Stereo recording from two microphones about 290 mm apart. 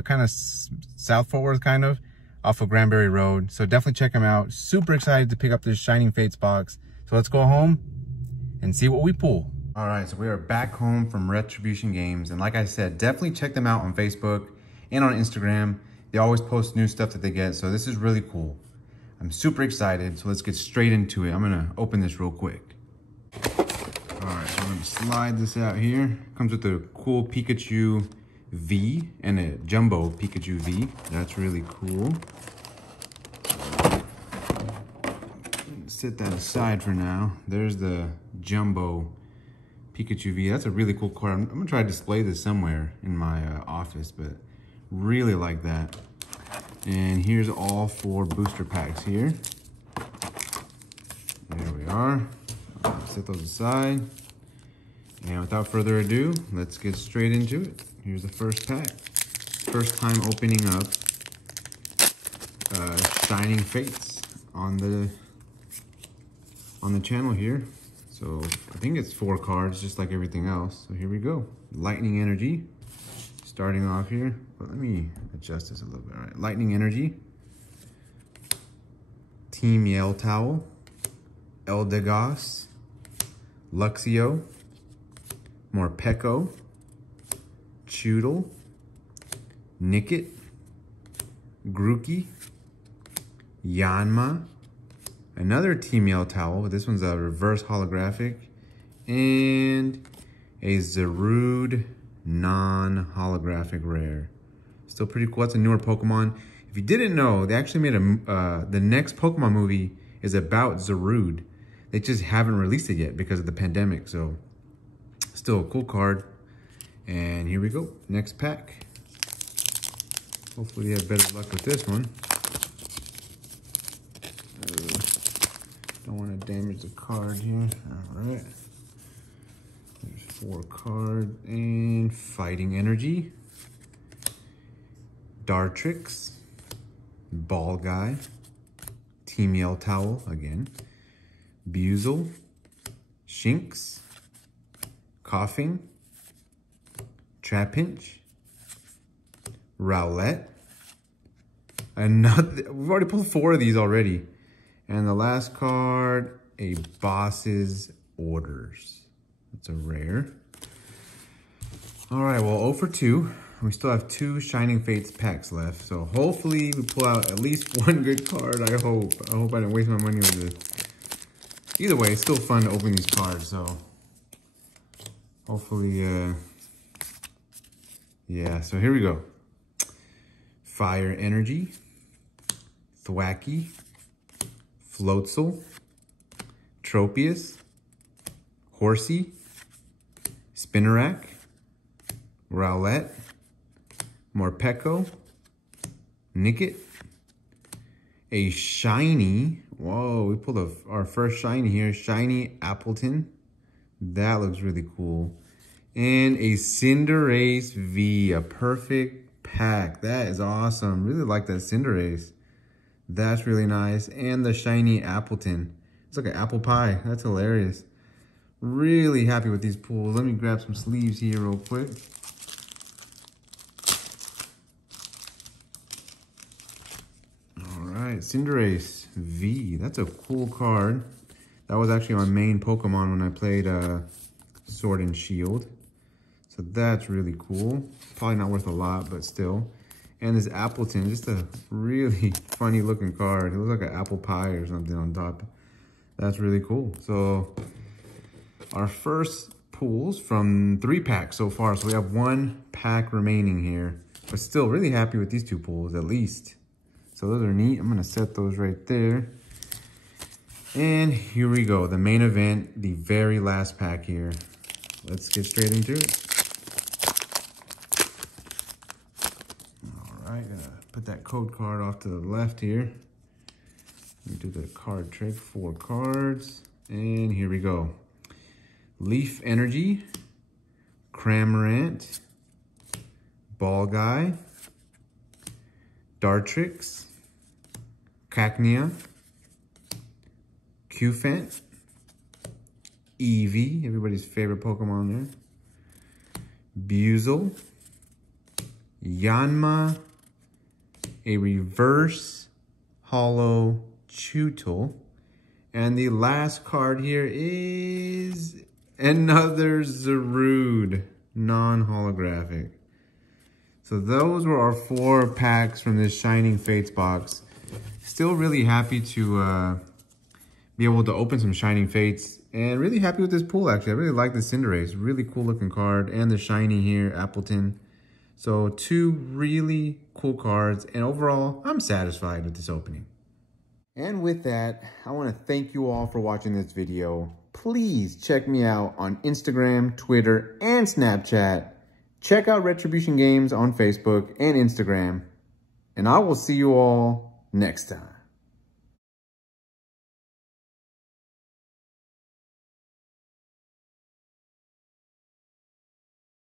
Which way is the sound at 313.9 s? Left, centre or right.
Centre.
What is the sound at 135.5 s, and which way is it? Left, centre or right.
Speech, centre.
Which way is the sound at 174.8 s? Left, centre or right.
Centre.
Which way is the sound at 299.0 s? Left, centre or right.
Centre.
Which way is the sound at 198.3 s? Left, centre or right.
Centre.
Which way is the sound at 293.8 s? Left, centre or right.
Centre.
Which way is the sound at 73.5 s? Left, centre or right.
Centre.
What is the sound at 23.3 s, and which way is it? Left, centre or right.
Vehicle, centre.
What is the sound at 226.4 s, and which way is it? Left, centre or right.
Crumpling, left.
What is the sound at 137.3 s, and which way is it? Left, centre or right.
Speech, centre.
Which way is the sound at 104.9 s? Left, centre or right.
Centre.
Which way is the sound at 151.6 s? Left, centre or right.
Centre.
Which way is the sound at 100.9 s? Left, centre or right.
Centre.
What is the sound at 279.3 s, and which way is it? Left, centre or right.
Speech, centre.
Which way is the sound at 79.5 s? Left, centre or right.
Centre.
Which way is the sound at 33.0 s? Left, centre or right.
Centre.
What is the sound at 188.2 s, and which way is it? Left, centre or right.
Shuffling cards, centre.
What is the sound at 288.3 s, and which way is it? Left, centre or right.
Speech, centre.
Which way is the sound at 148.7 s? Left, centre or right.
Centre.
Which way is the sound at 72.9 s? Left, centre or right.
Centre.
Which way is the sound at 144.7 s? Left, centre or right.
Centre.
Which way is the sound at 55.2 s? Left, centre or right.
Centre.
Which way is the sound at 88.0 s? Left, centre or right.
Centre.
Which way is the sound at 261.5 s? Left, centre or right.
Centre.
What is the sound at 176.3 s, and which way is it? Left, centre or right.
Tearing, centre.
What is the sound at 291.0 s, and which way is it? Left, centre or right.
Speech, centre.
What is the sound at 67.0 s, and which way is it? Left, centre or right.
Speech, centre.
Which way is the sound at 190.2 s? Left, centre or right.
Centre.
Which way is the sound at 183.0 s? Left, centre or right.
Centre.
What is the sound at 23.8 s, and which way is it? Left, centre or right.
Speech, centre.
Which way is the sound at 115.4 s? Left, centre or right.
Centre.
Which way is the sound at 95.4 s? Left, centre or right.
Centre.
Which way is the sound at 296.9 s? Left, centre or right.
Centre.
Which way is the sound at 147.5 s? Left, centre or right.
Centre.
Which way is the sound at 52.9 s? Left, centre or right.
Centre.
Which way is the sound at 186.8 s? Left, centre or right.
Centre.